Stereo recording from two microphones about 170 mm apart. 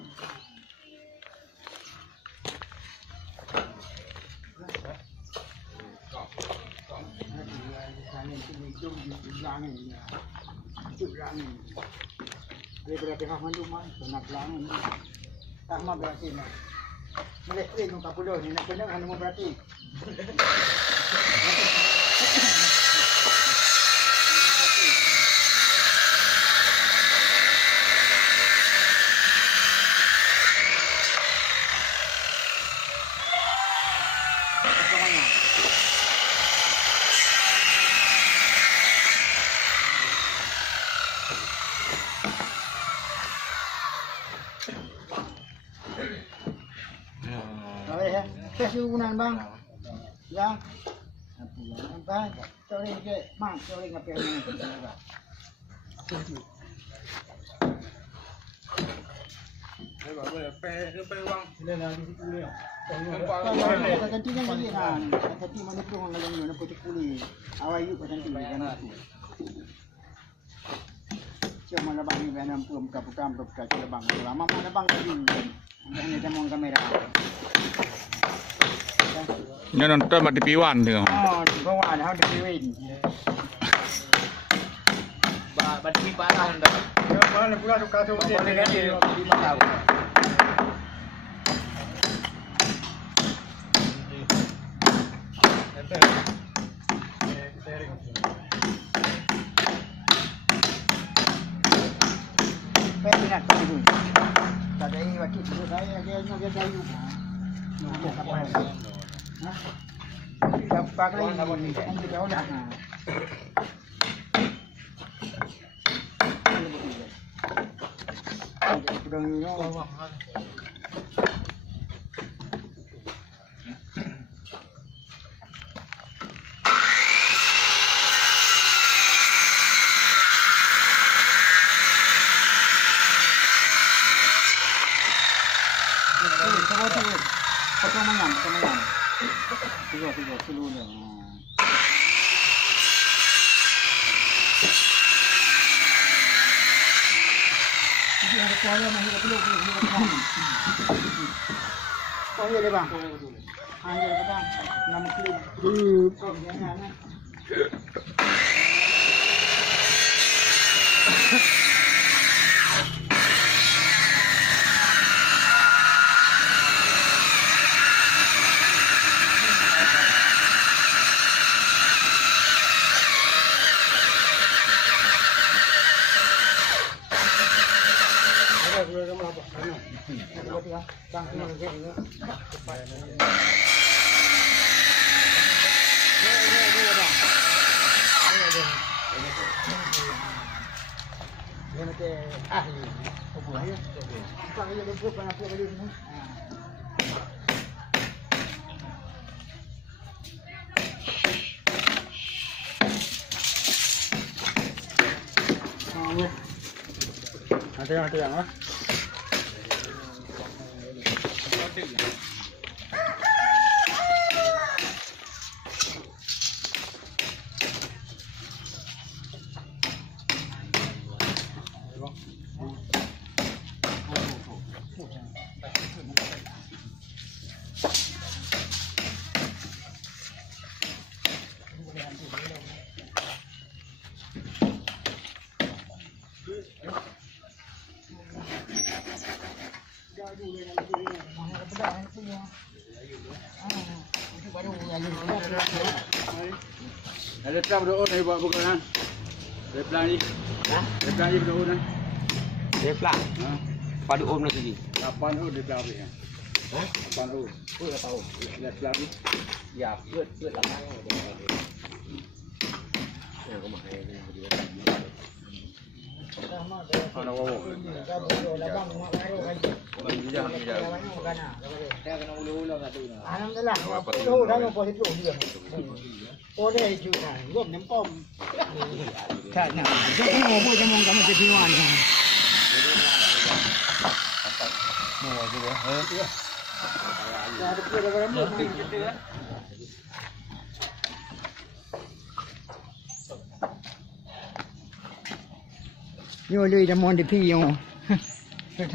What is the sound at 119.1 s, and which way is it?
Speech, 40° right (ahead or behind).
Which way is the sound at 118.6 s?
15° right (ahead or behind).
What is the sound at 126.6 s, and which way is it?
Sawing, centre (ahead or behind).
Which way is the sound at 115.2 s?
15° right (ahead or behind).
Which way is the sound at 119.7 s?
15° right (ahead or behind).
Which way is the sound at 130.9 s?
Centre (ahead or behind).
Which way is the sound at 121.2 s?
55° right (ahead or behind).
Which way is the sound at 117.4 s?
30° right (ahead or behind).